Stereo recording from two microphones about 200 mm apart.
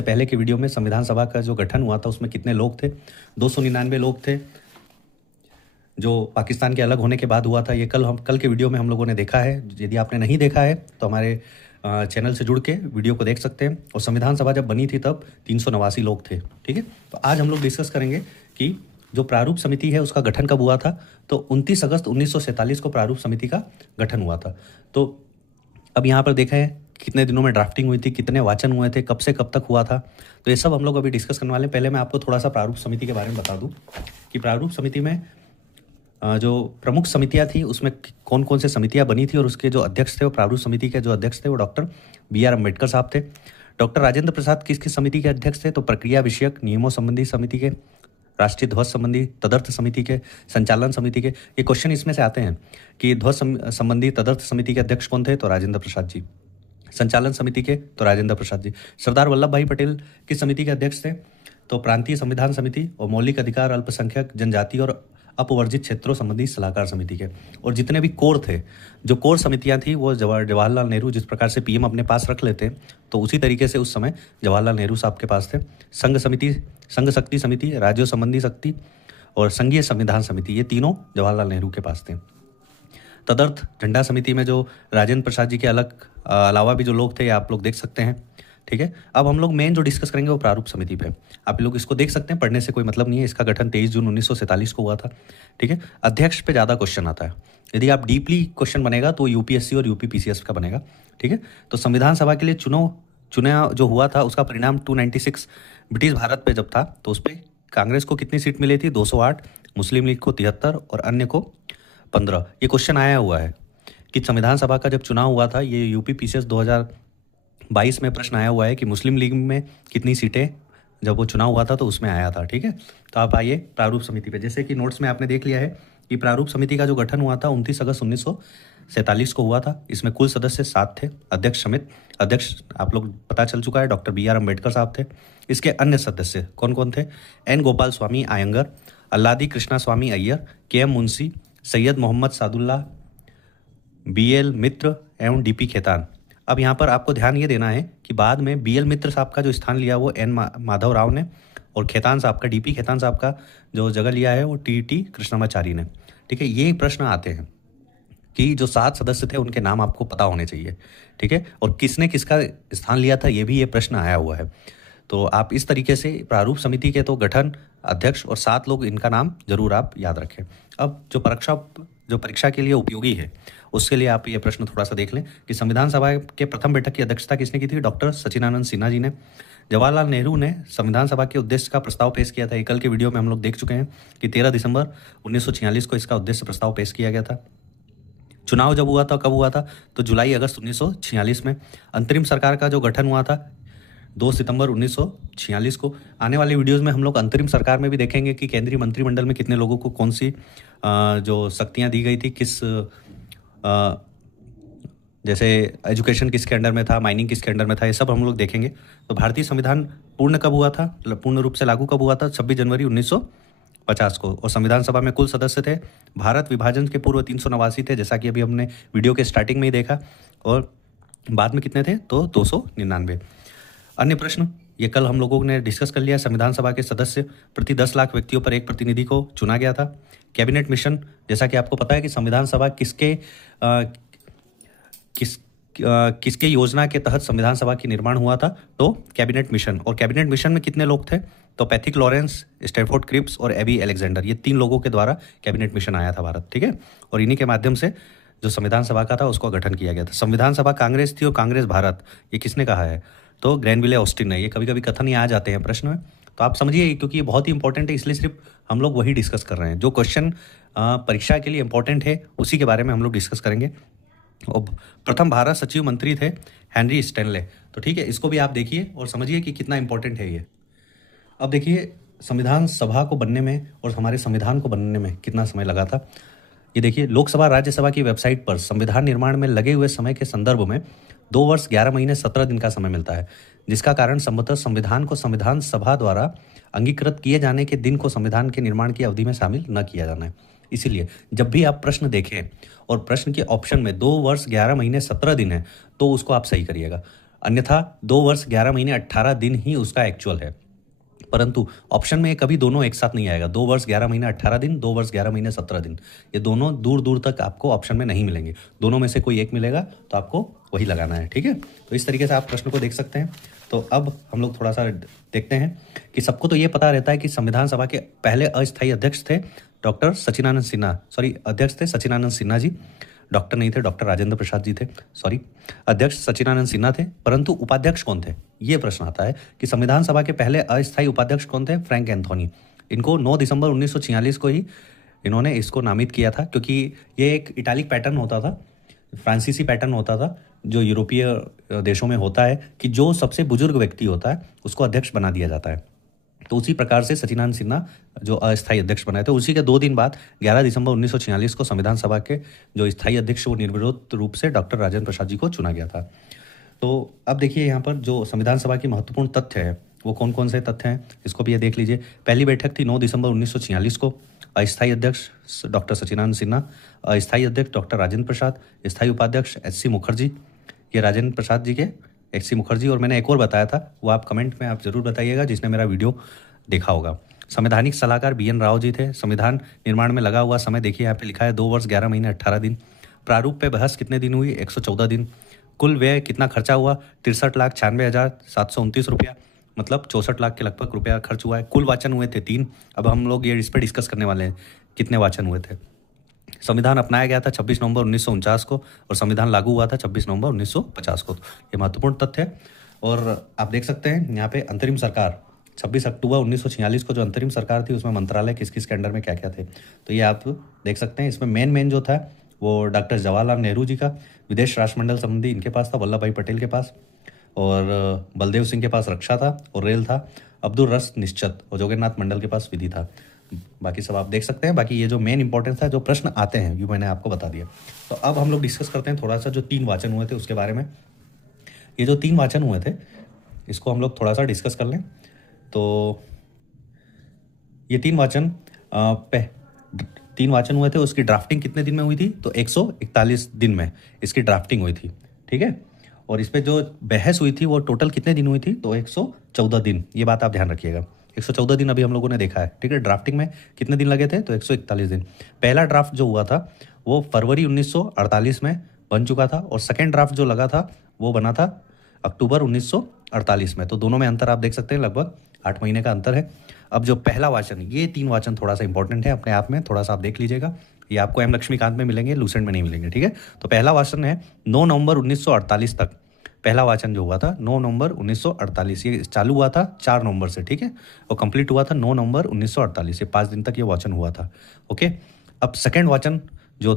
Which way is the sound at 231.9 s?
45° left (ahead or behind).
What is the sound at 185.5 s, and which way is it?
A man's voice, 60° left (ahead or behind).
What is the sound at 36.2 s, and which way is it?
Speech, 50° left (ahead or behind).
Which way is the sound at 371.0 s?
50° left (ahead or behind).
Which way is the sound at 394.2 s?
55° left (ahead or behind).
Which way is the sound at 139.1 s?
55° left (ahead or behind).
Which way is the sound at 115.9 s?
50° left (ahead or behind).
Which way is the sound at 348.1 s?
40° left (ahead or behind).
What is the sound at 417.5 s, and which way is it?
Speech, 40° left (ahead or behind).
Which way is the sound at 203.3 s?
55° left (ahead or behind).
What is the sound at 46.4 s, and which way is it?
Speech, 50° left (ahead or behind).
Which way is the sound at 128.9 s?
60° left (ahead or behind).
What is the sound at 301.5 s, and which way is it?
Speech, 50° left (ahead or behind).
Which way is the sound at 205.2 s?
50° left (ahead or behind).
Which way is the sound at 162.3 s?
50° left (ahead or behind).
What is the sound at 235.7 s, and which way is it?
Speech, 50° left (ahead or behind).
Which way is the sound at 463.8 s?
45° left (ahead or behind).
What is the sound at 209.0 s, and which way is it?
Speech, 60° left (ahead or behind).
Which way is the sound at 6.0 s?
50° left (ahead or behind).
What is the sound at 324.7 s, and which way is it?
Speech, 45° left (ahead or behind).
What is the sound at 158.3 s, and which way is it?
Speech, 50° left (ahead or behind).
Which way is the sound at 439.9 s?
35° left (ahead or behind).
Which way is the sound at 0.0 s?
45° left (ahead or behind).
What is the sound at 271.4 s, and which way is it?
Speech, 50° left (ahead or behind).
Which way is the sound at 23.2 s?
45° left (ahead or behind).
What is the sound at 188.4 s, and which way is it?
A man's voice, 60° left (ahead or behind).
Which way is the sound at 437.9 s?
40° left (ahead or behind).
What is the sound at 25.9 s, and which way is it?
Speech, 45° left (ahead or behind).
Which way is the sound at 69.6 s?
55° left (ahead or behind).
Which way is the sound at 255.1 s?
55° left (ahead or behind).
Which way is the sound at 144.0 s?
55° left (ahead or behind).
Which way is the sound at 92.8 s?
50° left (ahead or behind).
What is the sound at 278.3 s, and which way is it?
Speech, 40° left (ahead or behind).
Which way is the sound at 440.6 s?
35° left (ahead or behind).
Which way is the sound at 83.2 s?
50° left (ahead or behind).